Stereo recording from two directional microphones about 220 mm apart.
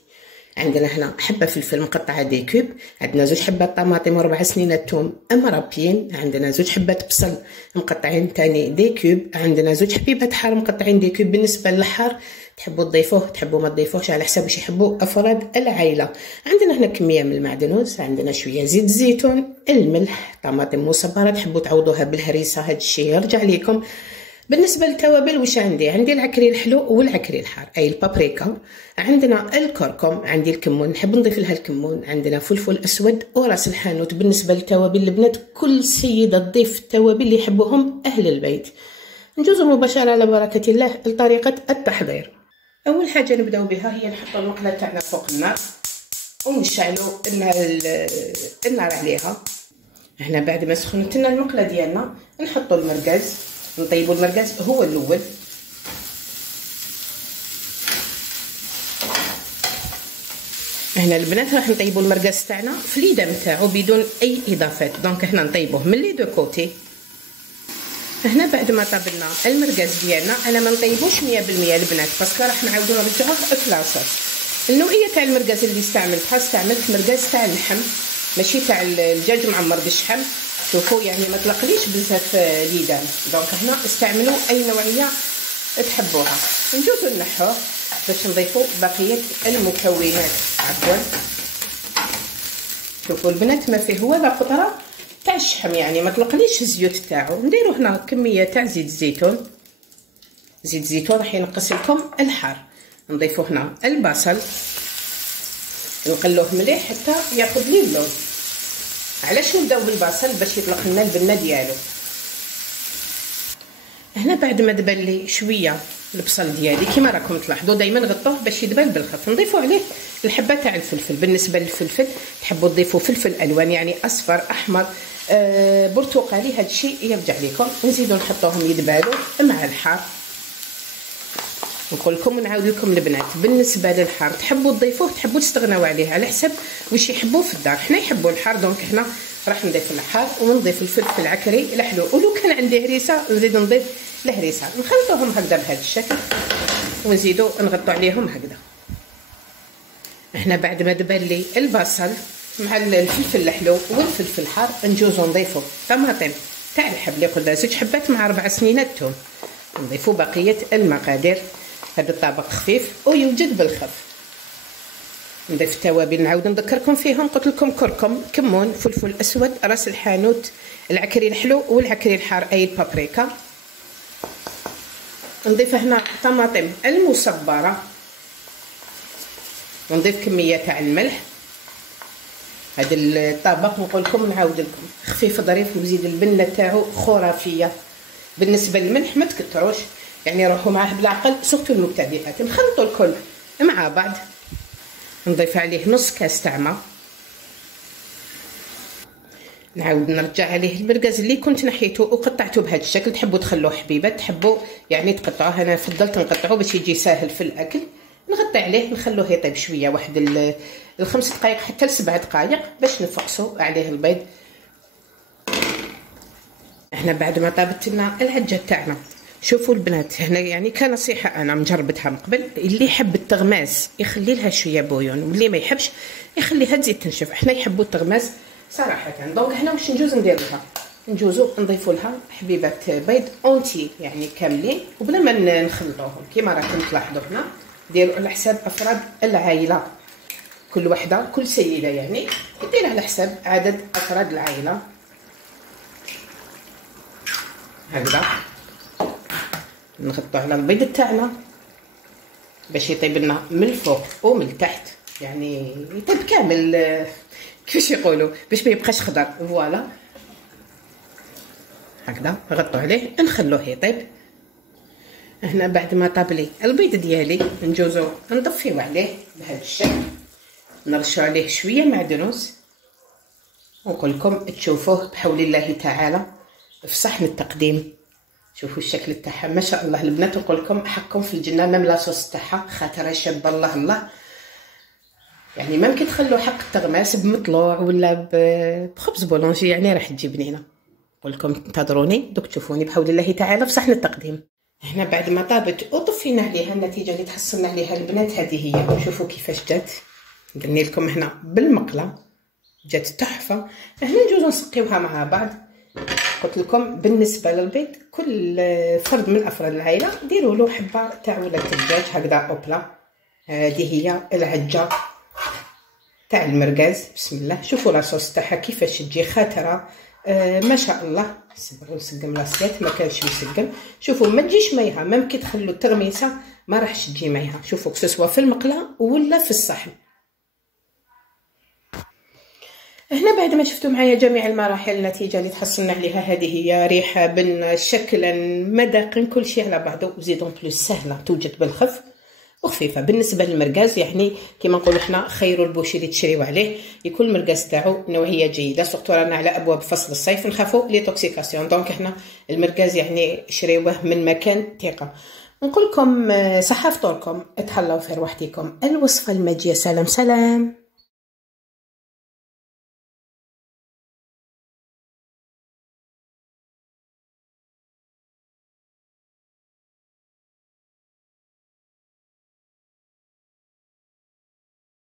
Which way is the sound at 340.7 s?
30° left (ahead or behind).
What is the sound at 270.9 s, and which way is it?
Speech, 45° right (ahead or behind).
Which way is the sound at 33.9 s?
30° left (ahead or behind).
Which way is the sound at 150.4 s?
45° right (ahead or behind).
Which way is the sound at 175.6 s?
30° right (ahead or behind).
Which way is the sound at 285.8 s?
45° right (ahead or behind).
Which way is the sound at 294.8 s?
35° left (ahead or behind).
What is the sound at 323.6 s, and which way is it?
Speech, 40° left (ahead or behind).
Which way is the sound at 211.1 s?
45° right (ahead or behind).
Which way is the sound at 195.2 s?
40° right (ahead or behind).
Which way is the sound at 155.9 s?
40° right (ahead or behind).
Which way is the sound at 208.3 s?
45° right (ahead or behind).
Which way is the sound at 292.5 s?
15° right (ahead or behind).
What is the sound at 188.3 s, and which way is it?
Speech, 45° right (ahead or behind).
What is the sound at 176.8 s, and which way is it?
Speech, 45° right (ahead or behind).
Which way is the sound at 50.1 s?
40° right (ahead or behind).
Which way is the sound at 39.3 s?
15° left (ahead or behind).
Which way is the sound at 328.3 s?
45° left (ahead or behind).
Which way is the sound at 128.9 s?
30° right (ahead or behind).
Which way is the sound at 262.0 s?
45° right (ahead or behind).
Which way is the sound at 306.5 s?
40° left (ahead or behind).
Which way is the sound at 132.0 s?
40° right (ahead or behind).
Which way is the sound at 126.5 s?
45° right (ahead or behind).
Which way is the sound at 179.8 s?
45° right (ahead or behind).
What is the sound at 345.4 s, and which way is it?
Speech, 45° left (ahead or behind).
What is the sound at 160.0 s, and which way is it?
Speech, 45° right (ahead or behind).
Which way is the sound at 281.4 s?
45° right (ahead or behind).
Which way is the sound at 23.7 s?
40° left (ahead or behind).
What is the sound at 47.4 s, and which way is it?
Speech, 45° right (ahead or behind).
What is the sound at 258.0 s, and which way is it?
Speech, 45° right (ahead or behind).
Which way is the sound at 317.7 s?
35° left (ahead or behind).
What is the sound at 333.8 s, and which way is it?
A woman's voice, 5° left (ahead or behind).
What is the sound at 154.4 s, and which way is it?
Speech, 45° right (ahead or behind).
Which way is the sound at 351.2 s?
45° left (ahead or behind).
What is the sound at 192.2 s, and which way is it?
Speech, 45° right (ahead or behind).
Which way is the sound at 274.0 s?
45° right (ahead or behind).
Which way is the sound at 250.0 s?
40° right (ahead or behind).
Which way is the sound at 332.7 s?
Centre (ahead or behind).